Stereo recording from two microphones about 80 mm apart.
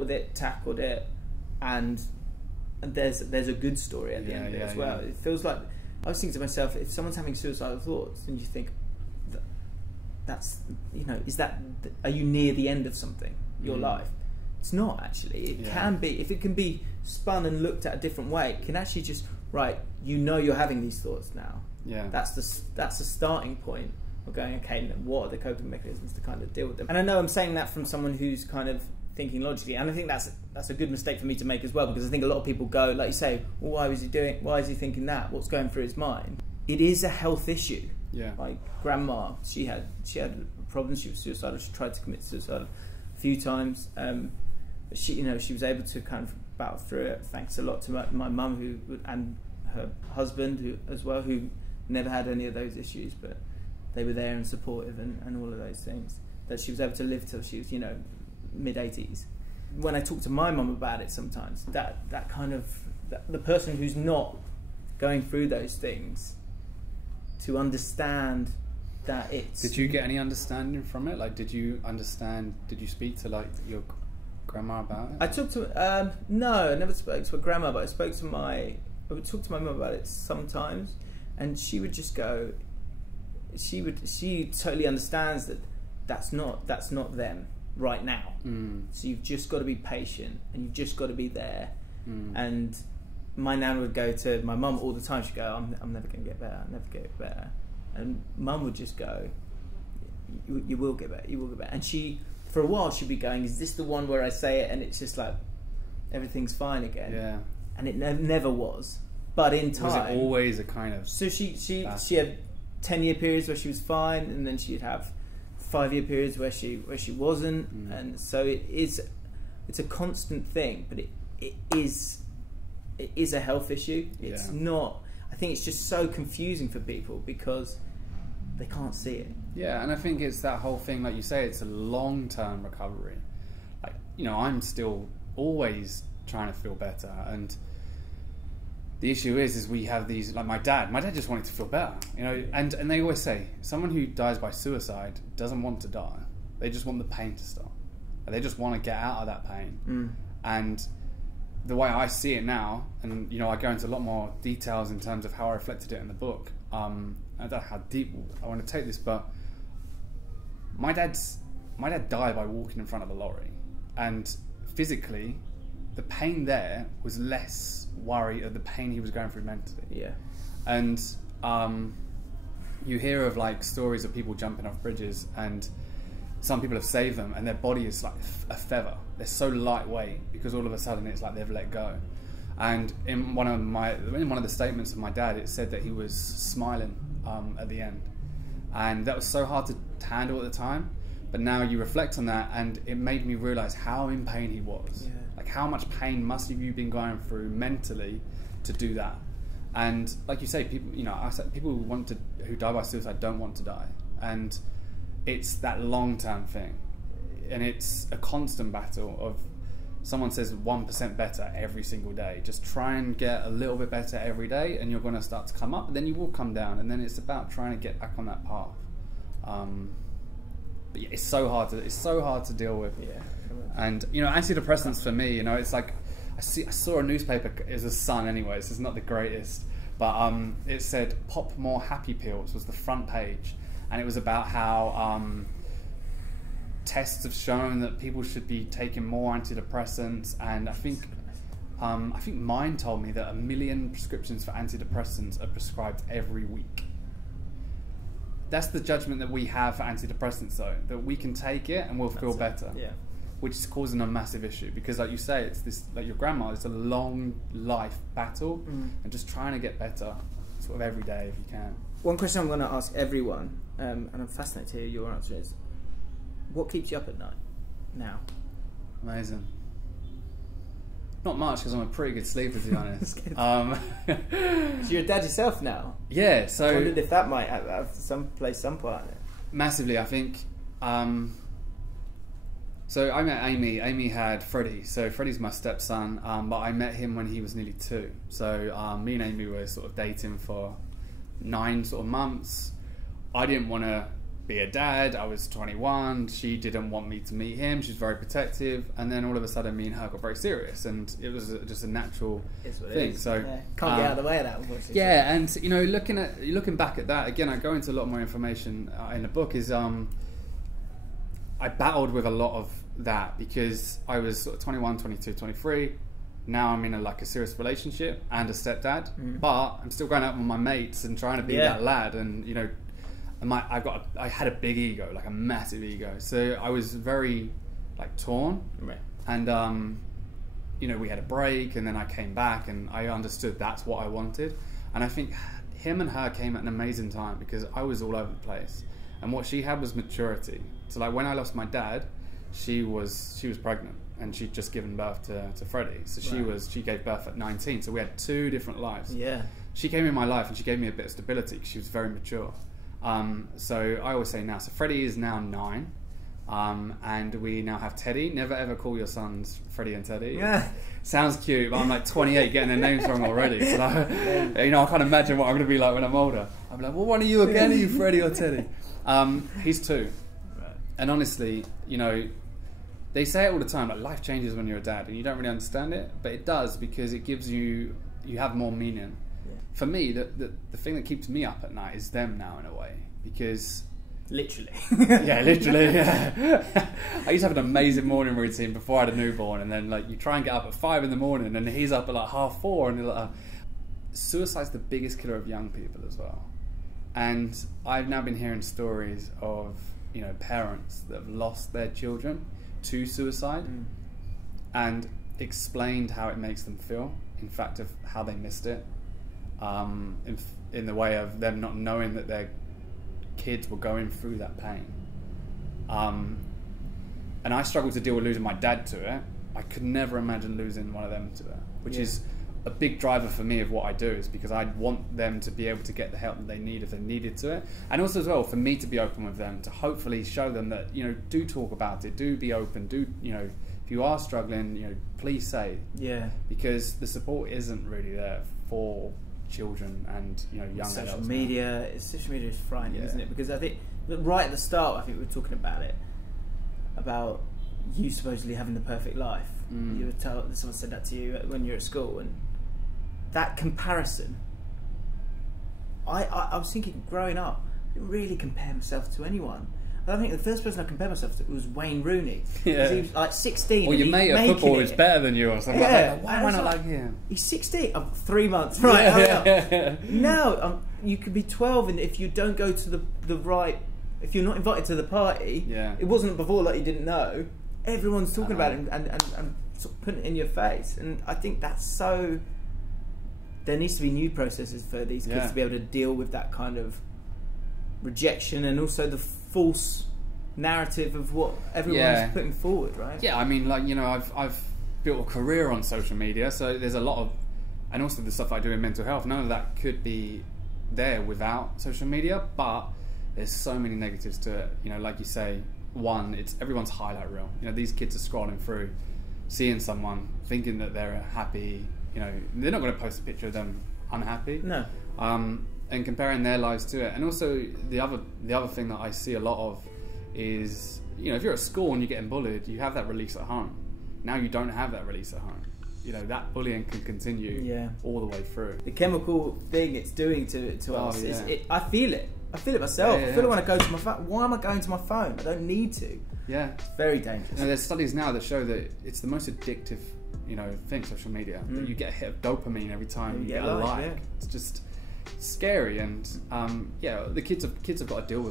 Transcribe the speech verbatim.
with it, tackled it, and and there's there's a good story at the yeah, end of it yeah, as well. Yeah. It feels like, I was thinking to myself, if someone's having suicidal thoughts, and you think, that, that's, you know, is that, are you near the end of something, your mm. life? It's not actually. It yeah. can be, if it can be spun and looked at a different way, it can actually just, right, you know you're having these thoughts now. Yeah. That's the, that's the starting point of going, okay, what are the coping mechanisms to kind of deal with them? And I know I'm saying that from someone who's kind of thinking logically, and I think that's that's a good mistake for me to make as well, because I think a lot of people go, like you say, well, why was he doing, why is he thinking that? What's going through his mind? It is a health issue. Yeah. Like grandma, she had she had problems. She was suicidal. She tried to commit suicide a few times. Um, but she, you know, she was able to kind of battle through it. Thanks a lot to my, my mum who and her husband who as well, who never had any of those issues, but they were there and supportive and, and all of those things. That she was able to live till she was, you know, mid eighties. When I talk to my mum about it sometimes, that that kind of that, the person who's not going through those things, to understand that it's... Did you get any understanding from it? Like, did you understand, did you speak to like your grandma about it? I talked to, um, no, I never spoke to a grandma, but I spoke to my, I would talk to my mum about it sometimes, and she would just go, she would, she totally understands that that's not, that's not them right now. Mm. So you've just got to be patient, and you've just got to be there. Mm. And my nan would go to my mum all the time. She'd go, I'm, I'm never going to get better, I'll never get better. And mum would just go, you, you will get better, you will get better. And she, for a while, she'd be going, is this the one where I say it and it's just like, everything's fine again? Yeah. And it ne never was. But in time... Was it always a kind of... So she, she, she had ten year periods where she was fine, and then she'd have five year periods where she where she wasn't. Mm. And so it is, it's a constant thing, but it, it is... It is a health issue. It's yeah. not. I think it's just so confusing for people because they can't see it. Yeah, and I think it's that whole thing, like you say, it's a long-term recovery. Like, you know, I'm still always trying to feel better, and the issue is, is we have these. Like my dad, my dad just wanted to feel better, you know. And and they always say, someone who dies by suicide doesn't want to die. They just want the pain to stop. They just want to get out of that pain. Mm. And the way I see it now, and you know, I go into a lot more details in terms of how I reflected it in the book. Um, I don't know how deep I want to take this, but my dad's my dad died by walking in front of a lorry, and physically, the pain there was less worry of the pain he was going through mentally. Yeah, and um, you hear of like stories of people jumping off bridges, and some people have saved them, and their body is like a feather. They're so lightweight because all of a sudden it's like they've let go. And in one of my, in one of the statements of my dad, it said that he was smiling um, at the end, and that was so hard to handle at the time. But now you reflect on that, and it made me realize how in pain he was. Yeah. Like how much pain must have you been going through mentally to do that? And like you say, people, you know, I said people who want to, who die by suicide don't want to die, and it's that long-term thing, and it's a constant battle of someone says one percent better every single day. Just try and get a little bit better every day, and you're going to start to come up, and then you will come down, and then it's about trying to get back on that path. Um, but yeah, it's so hard to it's so hard to deal with. Yeah. And you know, antidepressants for me, you know, it's like I see I saw a newspaper, it's a Sun anyway, so it's not the greatest, but um, it said pop more happy pills was the front page. And it was about how um, tests have shown that people should be taking more antidepressants. And I think, um, I think mine told me that a million prescriptions for antidepressants are prescribed every week. That's the judgment that we have for antidepressants, though, that we can take it and we'll That's feel it. better. Yeah. Which is causing a massive issue because, like you say, it's this, like your grandma, it's a long life battle, mm. and just trying to get better sort of every day if you can. One question I'm going to ask everyone, um, and I'm fascinated to hear your answer, is what keeps you up at night now? Amazing. Not much, because I'm a pretty good sleeper, to be honest. um, so you're a dad yourself now? Yeah, so... I wondered if that might have, have some play some part in it. Massively, I think. Um, so I met Amy. Amy had Freddie. So Freddie's my stepson, um, but I met him when he was nearly two. So um, me and Amy were sort of dating for... nine sort of months. I didn't want to be a dad. I was twenty-one. She didn't want me to meet him. She's very protective. And then all of a sudden, me and her got very serious, and it was just a natural it's what thing. It is. So yeah. can't um, get out of the way of that, unfortunately. Yeah, and you know, looking at looking back at that again, I go into a lot more information uh, in the book. Is um, I battled with a lot of that because I was sort of twenty-one, twenty-two, twenty-three. Now I'm in a, like a serious relationship and a stepdad, mm. but I'm still going out with my mates and trying to be yeah. that lad, and you know. My, I got, a, I had a big ego, like a massive ego. So I was very, like, torn. Right. And, um, you know, we had a break, and then I came back, and I understood that's what I wanted. And I think him and her came at an amazing time because I was all over the place, and what she had was maturity. So, like, when I lost my dad, she was she was pregnant, and she'd just given birth to to Freddie. So she right. was she gave birth at nineteen. So we had two different lives. Yeah. She came in my life, and she gave me a bit of stability because she was very mature. Um, so I always say now, so Freddie is now nine, um, and we now have Teddy. Never ever call your sons Freddie and Teddy. Yeah. Sounds cute, but I'm like twenty-eight getting their names wrong already. So like, yeah. you know, I can't imagine what I'm going to be like when I'm older. I'm like, well, one of you again, are you Freddie or Teddy? Um, he's two. Right. And honestly, you know, they say it all the time, like life changes when you're a dad, and you don't really understand it, but it does because it gives you, you have more meaning. For me, the, the the thing that keeps me up at night is them now, in a way, because literally, yeah, literally, yeah. I used to have an amazing morning routine before I had a newborn, and then like you try and get up at five in the morning, and he's up at like half four, and like, uh, suicide's the biggest killer of young people as well. And I've now been hearing stories of you know parents that have lost their children to suicide, mm. and explained how it makes them feel. In fact, of how they missed it. Um, in, in the way of them not knowing that their kids were going through that pain. Um, and I struggled to deal with losing my dad to it. I could never imagine losing one of them to it, which yeah. is a big driver for me of what I do, is because I want them to be able to get the help that they need if they needed to it. And also as well, for me to be open with them, to hopefully show them that, you know, do talk about it, do be open, do, you know, if you are struggling, you know, please say. Yeah. Because the support isn't really there for children and you know young social adults. Media, now. Social media is frightening, yeah. isn't it? Because I think right at the start, I think we were talking about it, about you supposedly having the perfect life. Mm. You were told, someone said that to you when you were at school, and that comparison. I, I I was thinking, growing up, I didn't really compare myself to anyone. I think the first person I compared myself to was Wayne Rooney. Yeah. He was like sixteen. Well, your mate at football is better than you or something yeah. like that. Why am I not like him? He's sixteen. Oh, three months. Right. Yeah, yeah, yeah. Now, um, you could be twelve, and if you don't go to the, the right... If you're not invited to the party, yeah. it wasn't before like you didn't know, everyone's talking about it and, and, and, and sort of putting it in your face. And I think that's so... There needs to be new processes for these kids yeah. to be able to deal with that kind of rejection and also the false narrative of what everyone's yeah. putting forward, right? Yeah, I mean, like, you know, I've I've built a career on social media, so there's a lot of, and also the stuff I do in mental health, none of that could be there without social media, but there's so many negatives to it. You know, like you say, one, it's everyone's highlight reel. You know, these kids are scrolling through, seeing someone, thinking that they're happy, you know, they're not going to post a picture of them unhappy. No. Um, and comparing their lives to it. And also the other the other thing that I see a lot of is, you know, if you're at school and you're getting bullied, you have that release at home. Now you don't have that release at home. You know, that bullying can continue yeah. all the way through. The chemical thing it's doing to, to oh, us, yeah. is it, I feel it. I feel it myself. Yeah, yeah, I feel yeah. it when I go to my phone. Why am I going to my phone? I don't need to. Yeah. It's very dangerous. And there's studies now that show that it's the most addictive, you know, thing, social media. Mm. That you get a hit of dopamine every time you, you get a like. like. Yeah. It's just scary, and um, yeah, the kids have kids have got to deal with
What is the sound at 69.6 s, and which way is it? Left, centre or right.
Speech, right.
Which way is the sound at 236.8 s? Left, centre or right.
Right.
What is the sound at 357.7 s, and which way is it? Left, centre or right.
Speech, right.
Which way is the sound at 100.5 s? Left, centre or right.
Left.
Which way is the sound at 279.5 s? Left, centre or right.
Right.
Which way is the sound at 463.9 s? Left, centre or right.
Right.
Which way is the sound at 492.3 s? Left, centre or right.
Left.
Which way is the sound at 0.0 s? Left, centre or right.
Left.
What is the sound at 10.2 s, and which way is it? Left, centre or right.
Speech, left.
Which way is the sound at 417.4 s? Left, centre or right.
Right.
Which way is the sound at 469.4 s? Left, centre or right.
Right.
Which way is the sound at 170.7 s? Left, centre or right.
Right.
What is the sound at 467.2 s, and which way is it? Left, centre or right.
Speech, left.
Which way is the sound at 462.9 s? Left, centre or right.
Left.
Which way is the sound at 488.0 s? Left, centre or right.
Left.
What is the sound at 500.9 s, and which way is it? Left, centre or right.
Speech, right.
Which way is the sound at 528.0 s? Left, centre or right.
Right.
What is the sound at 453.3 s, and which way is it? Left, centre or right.
Speech, left.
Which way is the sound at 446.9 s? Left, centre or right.
Left.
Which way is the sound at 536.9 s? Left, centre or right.
Left.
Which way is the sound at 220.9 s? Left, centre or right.
Right.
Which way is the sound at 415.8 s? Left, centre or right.
Right.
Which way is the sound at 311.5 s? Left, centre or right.
Right.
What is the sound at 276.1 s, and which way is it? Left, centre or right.
Speech, right.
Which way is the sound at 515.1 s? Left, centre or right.
Right.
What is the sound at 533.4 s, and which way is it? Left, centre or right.
Speech, left.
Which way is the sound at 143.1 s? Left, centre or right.
Right.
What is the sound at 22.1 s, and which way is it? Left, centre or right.
Speech, left.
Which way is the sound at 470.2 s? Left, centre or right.
Left.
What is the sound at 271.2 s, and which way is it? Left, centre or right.
Speech, right.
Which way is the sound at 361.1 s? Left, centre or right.
Right.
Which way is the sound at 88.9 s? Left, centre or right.
Left.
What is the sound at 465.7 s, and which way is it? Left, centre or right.
Speech, left.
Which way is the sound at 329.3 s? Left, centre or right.
Right.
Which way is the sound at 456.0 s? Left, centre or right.
Left.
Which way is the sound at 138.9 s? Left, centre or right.
Right.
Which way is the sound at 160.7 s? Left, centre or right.
Right.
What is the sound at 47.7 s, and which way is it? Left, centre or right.
A man's voice, left.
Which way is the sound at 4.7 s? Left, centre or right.
Left.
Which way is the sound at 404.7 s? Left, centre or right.
Right.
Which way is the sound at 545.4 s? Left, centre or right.
Right.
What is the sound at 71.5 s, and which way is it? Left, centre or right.
Speech, right.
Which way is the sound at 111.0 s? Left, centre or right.
Left.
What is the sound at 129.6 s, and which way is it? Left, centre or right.
Speech, right.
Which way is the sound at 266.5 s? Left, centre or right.
Left.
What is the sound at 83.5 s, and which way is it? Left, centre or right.
Speech, left.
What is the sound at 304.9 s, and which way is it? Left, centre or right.
Speech, right.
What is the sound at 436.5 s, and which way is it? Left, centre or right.
Speech, right.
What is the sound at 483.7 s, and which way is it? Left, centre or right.
Speech, left.